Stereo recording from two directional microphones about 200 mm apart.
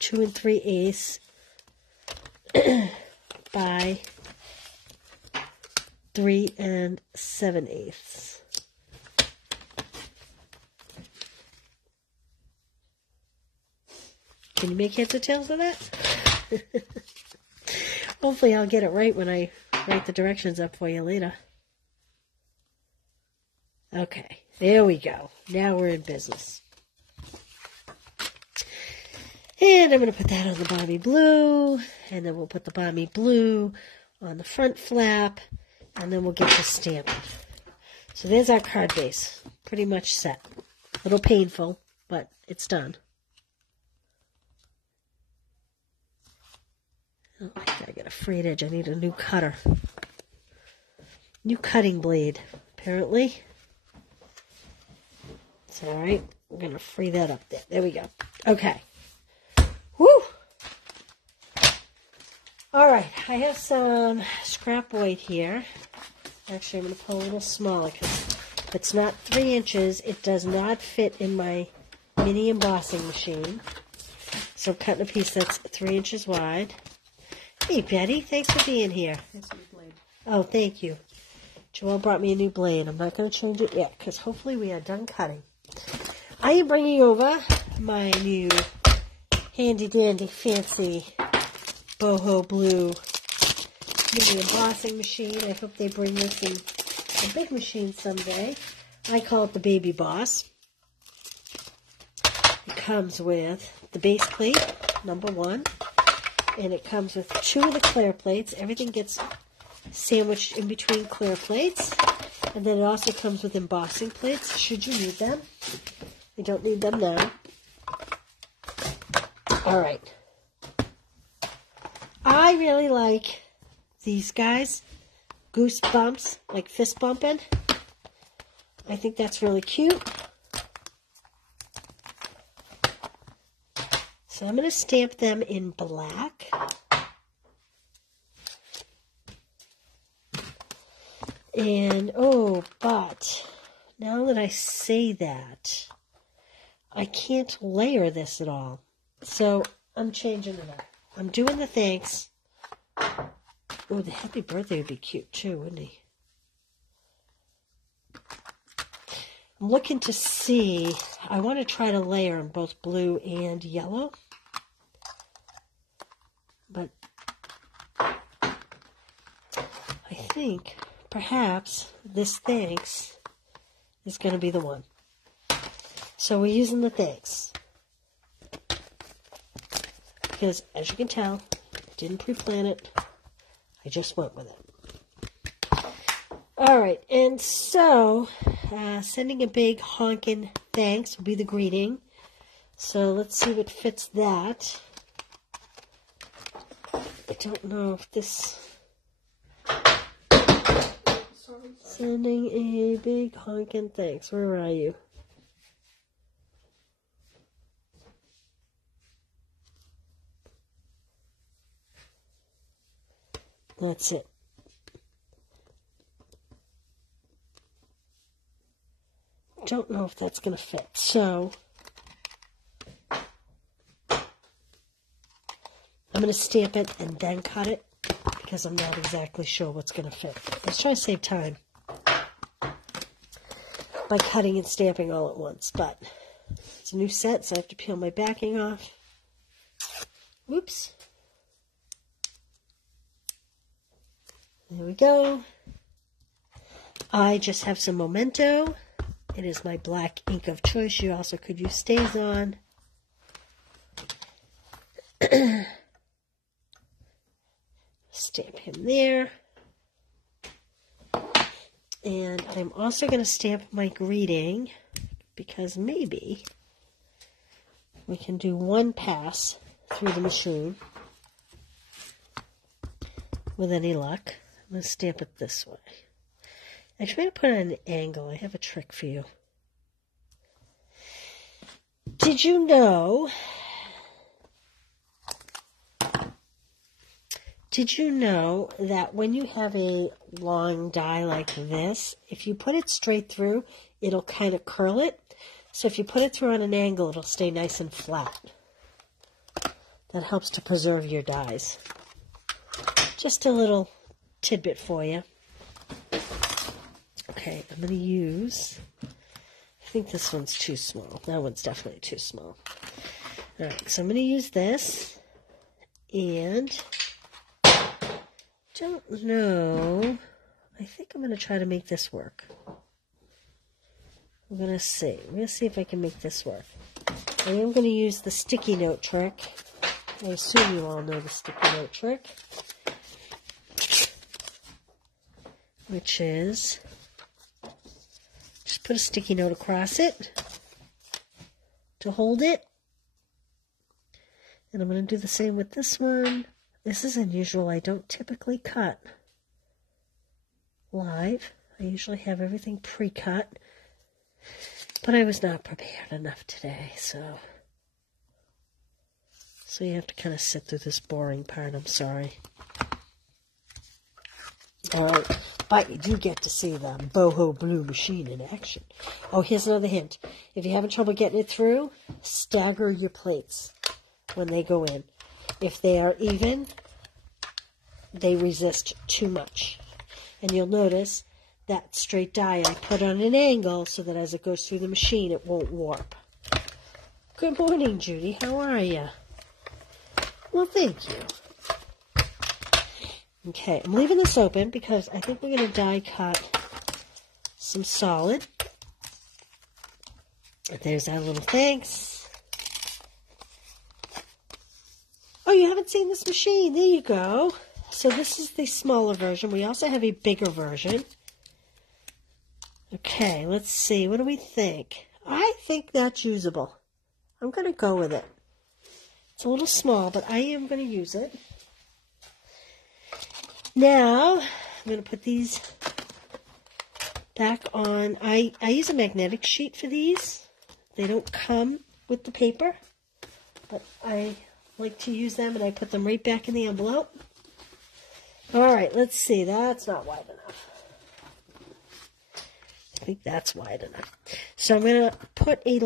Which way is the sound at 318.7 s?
45° left (ahead or behind).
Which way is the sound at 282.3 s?
35° left (ahead or behind).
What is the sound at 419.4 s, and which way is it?
A woman's voice, 40° left (ahead or behind).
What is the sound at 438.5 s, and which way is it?
A woman's voice, 45° left (ahead or behind).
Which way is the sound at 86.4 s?
15° left (ahead or behind).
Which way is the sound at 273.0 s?
30° left (ahead or behind).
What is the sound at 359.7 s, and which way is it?
Speech, 45° left (ahead or behind).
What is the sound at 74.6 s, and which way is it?
Speech, 40° left (ahead or behind).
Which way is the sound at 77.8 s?
40° left (ahead or behind).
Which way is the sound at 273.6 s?
35° left (ahead or behind).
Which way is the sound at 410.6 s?
50° left (ahead or behind).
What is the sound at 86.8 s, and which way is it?
Speech, 35° left (ahead or behind).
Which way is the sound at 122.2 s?
40° left (ahead or behind).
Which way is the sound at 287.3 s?
40° left (ahead or behind).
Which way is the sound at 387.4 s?
35° left (ahead or behind).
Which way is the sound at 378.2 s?
25° left (ahead or behind).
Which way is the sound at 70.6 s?
40° left (ahead or behind).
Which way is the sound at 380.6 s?
35° left (ahead or behind).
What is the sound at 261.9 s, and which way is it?
Speech, 30° left (ahead or behind).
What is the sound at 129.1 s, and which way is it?
Speech, 45° left (ahead or behind).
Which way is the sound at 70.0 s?
30° left (ahead or behind).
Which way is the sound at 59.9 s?
40° left (ahead or behind).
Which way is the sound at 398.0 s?
45° left (ahead or behind).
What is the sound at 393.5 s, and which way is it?
Speech, 30° left (ahead or behind).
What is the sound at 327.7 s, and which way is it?
Speech, 30° left (ahead or behind).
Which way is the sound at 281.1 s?
40° left (ahead or behind).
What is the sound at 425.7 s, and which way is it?
Scissors, centre (ahead or behind).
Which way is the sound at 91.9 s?
40° left (ahead or behind).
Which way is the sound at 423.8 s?
40° left (ahead or behind).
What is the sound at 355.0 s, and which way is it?
Speech, 45° left (ahead or behind).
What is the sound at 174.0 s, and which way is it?
A woman's voice, 40° left (ahead or behind).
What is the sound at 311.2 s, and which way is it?
Speech, 40° left (ahead or behind).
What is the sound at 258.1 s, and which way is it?
Speech, 45° left (ahead or behind).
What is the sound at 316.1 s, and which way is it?
Speech, 40° left (ahead or behind).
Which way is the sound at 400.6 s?
35° left (ahead or behind).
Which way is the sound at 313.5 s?
45° left (ahead or behind).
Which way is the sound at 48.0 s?
50° left (ahead or behind).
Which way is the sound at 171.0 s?
35° left (ahead or behind).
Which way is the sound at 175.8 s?
35° left (ahead or behind).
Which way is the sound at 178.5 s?
Centre (ahead or behind).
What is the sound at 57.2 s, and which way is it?
Speech, 40° left (ahead or behind).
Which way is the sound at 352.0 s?
45° left (ahead or behind).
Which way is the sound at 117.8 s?
Centre (ahead or behind).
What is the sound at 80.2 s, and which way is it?
A woman's voice, 45° left (ahead or behind).